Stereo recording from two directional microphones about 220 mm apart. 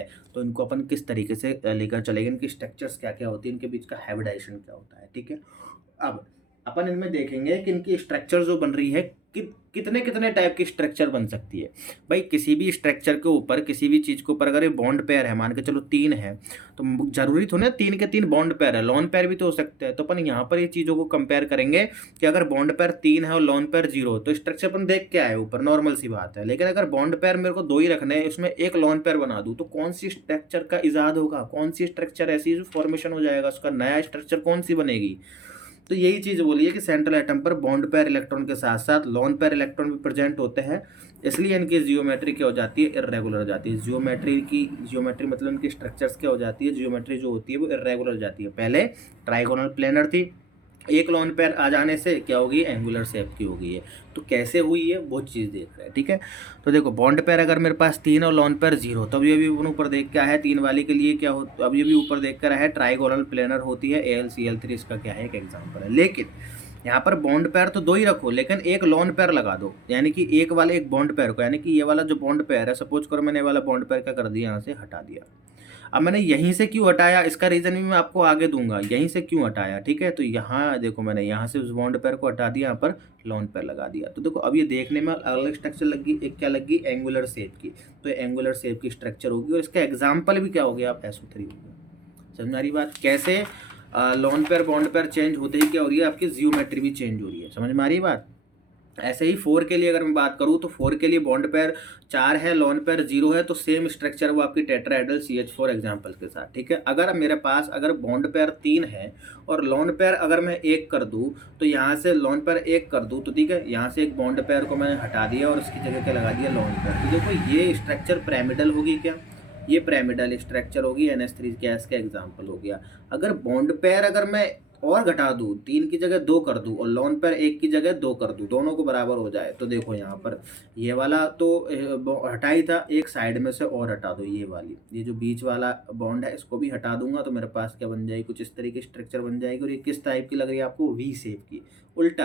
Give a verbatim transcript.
तो इनको अपन किस तरीके से लेकर चलेंगे, इनकी स्ट्रक्चर्स क्या क्या होती है, इनके बीच का हाइब्रिडाइजेशन क्या होता है। ठीक है, अब अपन इनमें देखेंगे कि इनकी स्ट्रक्चर जो बन रही है कि कितने कितने टाइप की स्ट्रक्चर बन सकती है। भाई किसी भी स्ट्रक्चर के ऊपर, किसी भी चीज़ के ऊपर अगर ये बॉन्ड पेयर है, मान के चलो तीन है, तो जरूरी तो ना तीन के तीन बॉन्ड पेयर है, लॉन पेयर भी तो हो सकते हैं। तो अपन यहाँ पर ये चीज़ों को कंपेयर करेंगे कि अगर बॉन्ड पेयर तीन है और लॉन पेयर जीरो, तो स्ट्रक्चर अपन देख क्या है ऊपर, नॉर्मल सी बात है। लेकिन अगर बॉन्ड पेयर मेरे को दो ही रखने हैं, उसमें एक लॉन पेयर बना दूँ, तो कौन सी स्ट्रक्चर का इजाद होगा, कौन सी स्ट्रक्चर ऐसी जो फॉर्मेशन हो जाएगा, उसका नया स्ट्रक्चर कौन सी बनेगी। तो यही चीज़ बोली है कि सेंट्रल एटम पर बॉन्ड पेयर इलेक्ट्रॉन के साथ साथ लॉन पेयर इलेक्ट्रॉन भी प्रेजेंट होते हैं, इसलिए इनकी जियोमेट्री क्या हो जाती है, इर्रेगुलर हो जाती है। जियोमेट्री की जियोमेट्री मतलब इनकी स्ट्रक्चर्स क्या हो जाती है, जियोमेट्री जो होती है वो इर्रेगुलर हो जाती है। पहले ट्राइगोनल प्लेनर थी, एक लॉन पेयर आ जाने से क्या होगी, एंगुलर शेप की हो गई है। तो कैसे हुई है वो चीज़ देख रहे हैं। ठीक है, तो देखो बॉन्ड पेयर अगर मेरे पास तीन और लॉन पेयर जीरो, तो अब ये भी ऊपर देख क्या है, तीन वाली के लिए क्या हो, अब ये भी ऊपर देख कर है ट्राइगोनल प्लेनर होती है, A L C L three इसका क्या है, एक एग्जाम्पल है। लेकिन यहाँ पर बॉन्ड पेयर तो दो ही रखो, लेकिन एक लॉन पेयर लगा दो, यानी कि एक वाले एक बॉन्ड पेयर को, यानी कि ये वाला जो बॉन्ड पेयर है, सपोज करो मैंने ये वाला बॉन्ड पेयर क्या कर दिया, यहाँ से हटा दिया। अब मैंने यहीं से क्यों हटाया, इसका रीज़न भी मैं आपको आगे दूंगा, यहीं से क्यों हटाया। ठीक है, तो यहाँ देखो मैंने यहाँ से उस बॉन्ड पेयर को हटा दिया, यहाँ पर लॉन पेयर लगा दिया। तो देखो अब ये देखने में अलग स्ट्रक्चर लगी, एक क्या लगी, एंगुलर शेप की। तो एंगुलर शेप की स्ट्रक्चर होगी और इसका एग्जाम्पल भी क्या हो गया, आप एस ओ थ्री हो गया। समझ आ रही बात, कैसे lone pair bond pair change होते ही क्या हो रही है, आपकी जियोमेट्री भी चेंज हो रही है। समझ में आ रही बात। ऐसे ही फोर के लिए अगर मैं बात करूँ, तो फोर के लिए बॉन्ड पेयर चार है, लॉन पेयर जीरो है, तो सेम स्ट्रक्चर वो आपकी tetrahedral C H four example के साथ। ठीक है, अगर मेरे पास अगर बॉन्ड पेयर तीन है और लॉन पेयर अगर मैं एक कर दूँ, तो यहाँ से लॉन पेयर एक कर दूँ, तो ठीक है, यहाँ से एक बॉन्ड पेयर को मैंने हटा दिया और उसकी जगह क्या लगा दिया, लॉन पेयर। तो देखो ये स्ट्रक्चर पिरामिडल होगी क्या, ये पिरामिडल स्ट्रक्चर होगी, एन एस थ्री गैस का एग्जाम्पल हो गया। अगर बॉन्ड पेयर अगर मैं और घटा दूँ, तीन की जगह दो कर दूँ और लॉन पेयर एक की जगह दो कर दूँ, दोनों को बराबर हो जाए, तो देखो यहाँ पर ये वाला तो हटा ही था, एक साइड में से और हटा दो, ये वाली, ये जो बीच वाला बॉन्ड है इसको भी हटा दूंगा, तो मेरे पास क्या बन जाएगी, कुछ इस तरीके स्ट्रक्चर बन जाएगी। और ये किस टाइप की लग रही है आपको, वी शेप की, उल्टा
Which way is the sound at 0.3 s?
50° right (ahead or behind).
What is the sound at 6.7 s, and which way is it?
Speech, 50° right (ahead or behind).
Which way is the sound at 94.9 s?
50° right (ahead or behind).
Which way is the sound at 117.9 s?
50° right (ahead or behind).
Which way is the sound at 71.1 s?
50° right (ahead or behind).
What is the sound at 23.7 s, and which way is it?
Speech, 50° right (ahead or behind).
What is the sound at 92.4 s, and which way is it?
Speech, 50° right (ahead or behind).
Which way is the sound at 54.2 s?
50° right (ahead or behind).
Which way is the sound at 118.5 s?
50° right (ahead or behind).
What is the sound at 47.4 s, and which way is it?
Speech, 50° right (ahead or behind).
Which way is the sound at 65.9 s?
55° right (ahead or behind).